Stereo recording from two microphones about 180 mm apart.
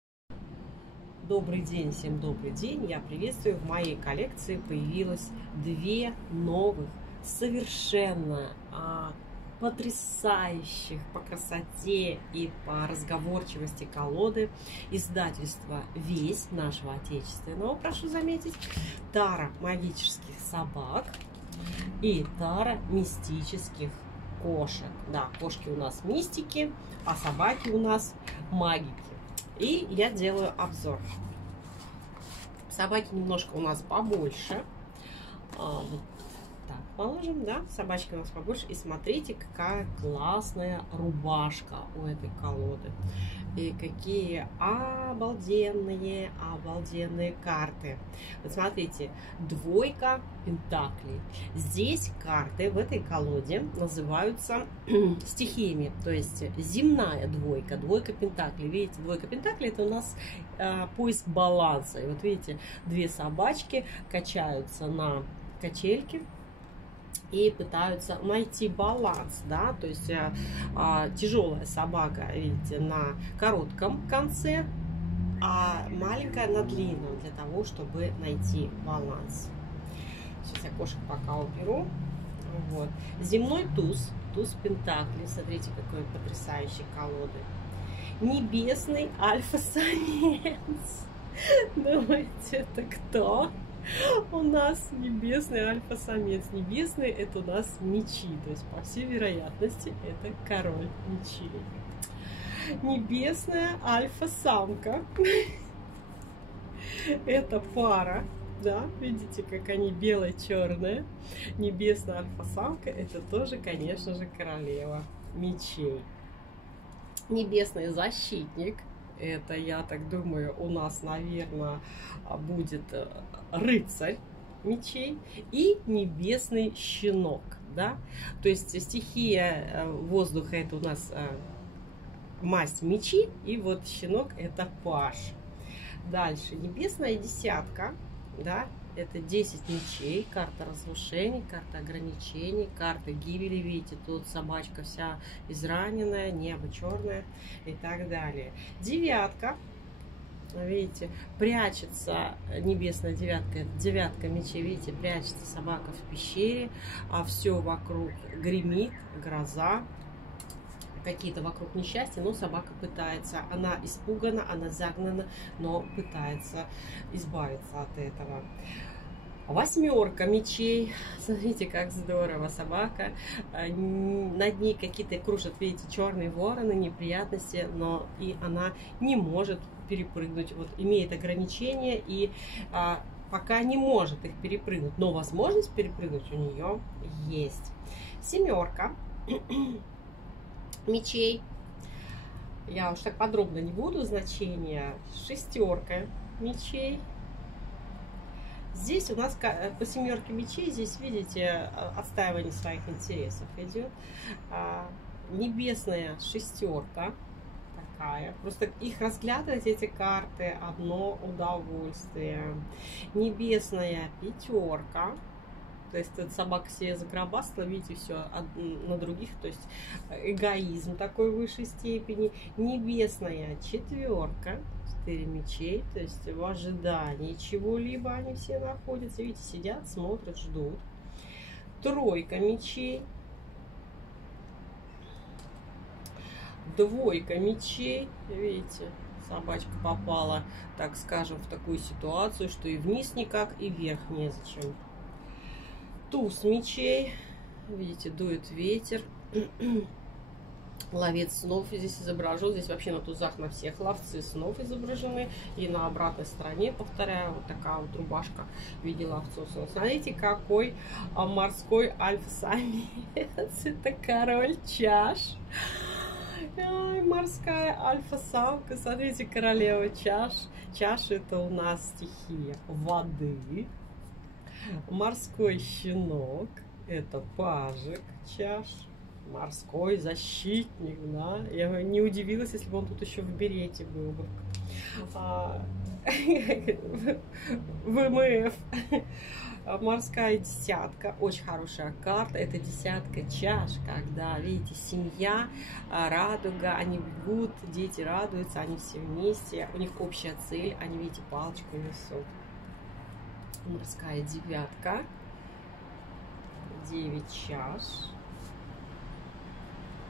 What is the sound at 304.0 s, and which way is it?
A woman's voice, 45° right (ahead or behind).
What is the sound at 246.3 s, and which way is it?
Speech, 40° right (ahead or behind).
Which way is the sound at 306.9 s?
40° right (ahead or behind).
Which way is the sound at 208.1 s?
40° right (ahead or behind).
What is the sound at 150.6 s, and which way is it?
Speech, 50° right (ahead or behind).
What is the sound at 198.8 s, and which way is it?
A woman's voice, 40° right (ahead or behind).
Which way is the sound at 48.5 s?
45° right (ahead or behind).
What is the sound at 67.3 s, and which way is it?
A woman's voice, 40° right (ahead or behind).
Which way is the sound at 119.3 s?
55° right (ahead or behind).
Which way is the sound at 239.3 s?
45° right (ahead or behind).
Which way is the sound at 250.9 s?
50° right (ahead or behind).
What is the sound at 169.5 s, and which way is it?
Speech, 45° right (ahead or behind).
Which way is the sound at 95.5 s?
55° right (ahead or behind).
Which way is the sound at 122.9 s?
50° right (ahead or behind).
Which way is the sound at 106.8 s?
45° right (ahead or behind).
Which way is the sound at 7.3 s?
35° right (ahead or behind).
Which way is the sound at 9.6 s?
40° right (ahead or behind).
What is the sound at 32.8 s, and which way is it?
Speech, 45° right (ahead or behind).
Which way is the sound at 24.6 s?
40° right (ahead or behind).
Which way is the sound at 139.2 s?
50° right (ahead or behind).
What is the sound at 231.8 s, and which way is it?
Speech, 40° right (ahead or behind).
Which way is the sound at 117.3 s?
50° right (ahead or behind).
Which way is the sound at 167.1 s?
45° right (ahead or behind).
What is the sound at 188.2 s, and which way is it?
A woman's voice, 40° right (ahead or behind).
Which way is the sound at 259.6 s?
40° right (ahead or behind).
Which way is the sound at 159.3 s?
45° right (ahead or behind).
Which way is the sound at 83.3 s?
40° right (ahead or behind).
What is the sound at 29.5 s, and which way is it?
Speech, 40° right (ahead or behind).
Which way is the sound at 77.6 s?
40° right (ahead or behind).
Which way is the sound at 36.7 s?
40° right (ahead or behind).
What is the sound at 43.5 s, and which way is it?
Speech, 45° right (ahead or behind).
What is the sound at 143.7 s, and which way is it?
Speech, 50° right (ahead or behind).